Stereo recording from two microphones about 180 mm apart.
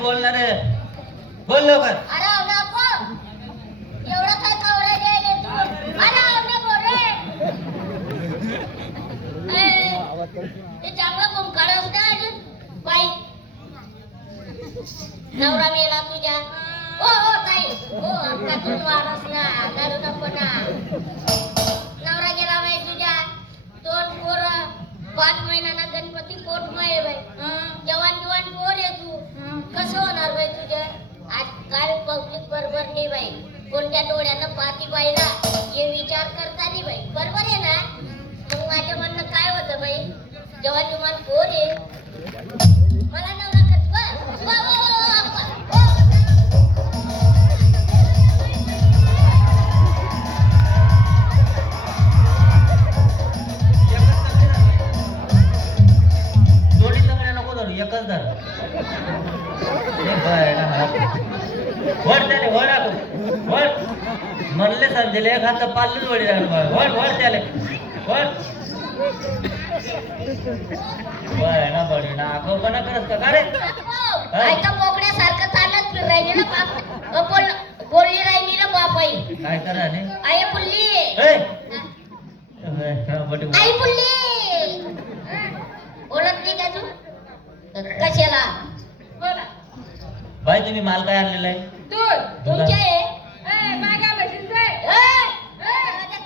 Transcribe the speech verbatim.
बोलणार बोल लवकर. अरे नको एवढं काय कावरे गेले तू. अरे नको रे ते चांगलं कुंकाळच ना अजून बाई नवरा मेला तुझ्या. ओ ओ ताई ओ आपला तू वारस ना दारू नको ना. नवरा गेला बाई तुझ्या दोन पोर पाच महिन्याना गणपती पोट मध्ये बाई जवान जवान पोर आहे तू कसं होणार बाई तुझ्या. आज काय पब्लिक बरोबर नाही बाई कोणत्या डोळ्यानं पाती बाईला हे विचार करता नाही बाई बरोबर आहे ना. मग माझ्या म्हणणं काय होतं बाई जवान जवान पोर आहे मला नवरा कचवा एकच धर वड त्याले वड वड म्हणले समजेल एक हात पालच वडी लागलं वड वड त्याले वड बरं ना बडी ना आखोपणा करत का रे बोकड्यासारखं चालत राहिली ना बाप बोलली राहिली ना बापाई काय करा ने आई पुल्ली आई पुल्ली बोलत नाही का तू कशाला बोला बाई तुम्ही माल काय आणलेला आहे दूध तुमच्या आहे.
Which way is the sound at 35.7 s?
15° right (ahead or behind).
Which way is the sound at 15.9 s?
15° right (ahead or behind).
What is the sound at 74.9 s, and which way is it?
Music, 15° right (ahead or behind).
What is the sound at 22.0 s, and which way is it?
Music, 15° right (ahead or behind).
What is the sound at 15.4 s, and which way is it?
Speech, 15° right (ahead or behind).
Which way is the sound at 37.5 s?
15° right (ahead or behind).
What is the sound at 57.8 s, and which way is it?
A man's voice, 15° right (ahead or behind).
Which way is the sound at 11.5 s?
15° right (ahead or behind).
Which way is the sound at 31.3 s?
15° right (ahead or behind).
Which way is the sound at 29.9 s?
15° right (ahead or behind).